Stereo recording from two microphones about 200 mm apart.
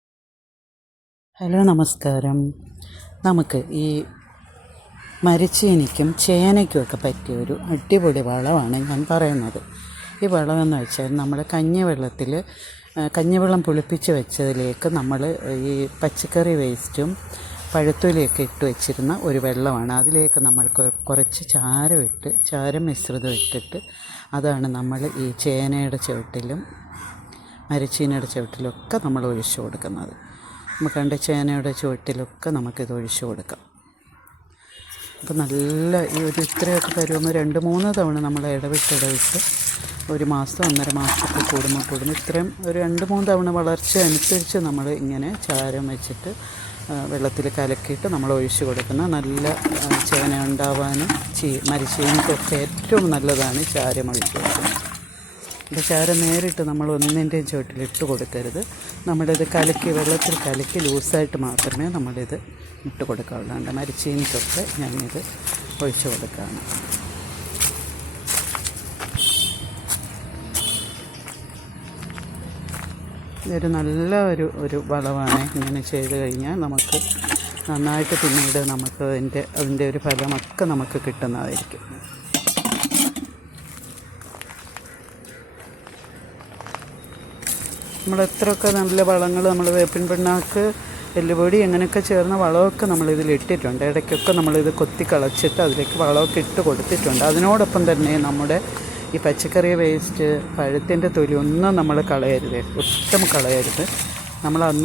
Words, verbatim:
Hello നമസ്കാരം. നമുക്ക് ഈ മരച്ചീനിക്കും ചേനയ്ക്കുമൊക്കെ പറ്റിയൊരു അടിപൊളി വളമാണ് ഞാൻ പറയുന്നത്. ഈ വളമെന്ന് വെച്ചാൽ നമ്മൾ കഞ്ഞിവെള്ളത്തിൽ കഞ്ഞിവെള്ളം പുളിപ്പിച്ച് വെച്ചതിലേക്ക് നമ്മൾ ഈ പച്ചക്കറി വേസ്റ്റും പഴുത്തൊലിയൊക്കെ ഇട്ട് വെച്ചിരുന്ന ഒരു വെള്ളമാണ്. അതിലേക്ക് നമ്മൾ കുറച്ച് ചാരം ഇട്ട് ചാരം മിശ്രിതം ഇട്ടിട്ട് അതാണ് നമ്മൾ ഈ ചേനയുടെ ചുവട്ടിലും മരച്ചീനിയുടെ ചുവട്ടിലൊക്കെ നമ്മൾ ഒഴിച്ചു കൊടുക്കുന്നത്. നമുക്ക് കണ്ട ചേനയുടെ ചുവട്ടിലൊക്കെ നമുക്കിത് ഒഴിച്ചു കൊടുക്കാം. അപ്പോൾ നല്ല ഈ ഒരു ഇത്രയൊക്കെ തരുമ്പോൾ രണ്ട് മൂന്ന് തവണ നമ്മൾ ഇടവിട്ട് ഇടവിട്ട് ഒരു മാസം ഒന്നര മാസമൊക്കെ കൂടുമ്പോൾ കൂടുമ്പോൾ ഇത്രയും ഒരു രണ്ട് മൂന്ന് തവണ വളർച്ച അനുസരിച്ച് നമ്മൾ ഇങ്ങനെ ചാരം വെച്ചിട്ട് വെള്ളത്തിൽ കലക്കിയിട്ട് നമ്മൾ ഒഴിച്ചു കൊടുക്കുന്ന നല്ല ചേന ഉണ്ടാവാനും ചീ മരച്ചീനിക്കൊക്കെ ഏറ്റവും നല്ലതാണ് ചാരം ഒഴിച്ചു കൊടുക്കുന്നത്. അപ്പോൾ ചാരം നേരിട്ട് നമ്മൾ ഒന്നിൻ്റെയും ചുവട്ടിലിട്ട് കൊടുക്കരുത്. നമ്മളിത് കലക്കി വെള്ളത്തിൽ കലക്കി ലൂസായിട്ട് മാത്രമേ നമ്മളിത് ഇട്ട് കൊടുക്കാവുള്ളൂ. മരച്ചീനിക്കൊക്കെ ഞാനിത് ഒഴിച്ചു കൊടുക്കുകയാണ്. ഇതൊരു നല്ല ഒരു ഒരു വളമാണ്. ഇങ്ങനെ ചെയ്ത് കഴിഞ്ഞാൽ നമുക്ക് നന്നായിട്ട് പിന്നീട് നമുക്ക് അതിൻ്റെ അതിൻ്റെ ഒരു ഫലമൊക്കെ നമുക്ക് കിട്ടുന്നതായിരിക്കും. നമ്മൾ എത്രയൊക്കെ നല്ല വളങ്ങൾ നമ്മൾ വേപ്പിൻ പിണ്ണാക്ക് എല്ലുപൊടി അങ്ങനെയൊക്കെ ചേർന്ന വളമൊക്കെ നമ്മളിതിൽ ഇട്ടിട്ടുണ്ട്. ഇടയ്ക്കൊക്കെ നമ്മളിത് കൊത്തി കളച്ചിട്ട് അതിലേക്ക് വളമൊക്കെ ഇട്ട് കൊടുത്തിട്ടുണ്ട്. അതിനോടൊപ്പം തന്നെ നമ്മുടെ ഈ പച്ചക്കറി വേസ്റ്റ് പഴത്തിൻ്റെ തൊലി ഒന്നും നമ്മൾ കളയരുത്, ഒട്ടും കളയരുത്. നമ്മൾ അന്ന്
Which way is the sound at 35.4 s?
Centre (ahead or behind).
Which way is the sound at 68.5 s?
Centre (ahead or behind).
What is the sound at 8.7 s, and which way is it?
Speech, 15° left (ahead or behind).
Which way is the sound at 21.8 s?
15° left (ahead or behind).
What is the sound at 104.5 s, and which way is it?
Speech, centre (ahead or behind).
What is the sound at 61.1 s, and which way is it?
Speech, centre (ahead or behind).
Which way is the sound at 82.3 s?
35° right (ahead or behind).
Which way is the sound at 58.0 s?
5° right (ahead or behind).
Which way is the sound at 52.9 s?
5° left (ahead or behind).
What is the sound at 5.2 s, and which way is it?
Speech, 15° left (ahead or behind).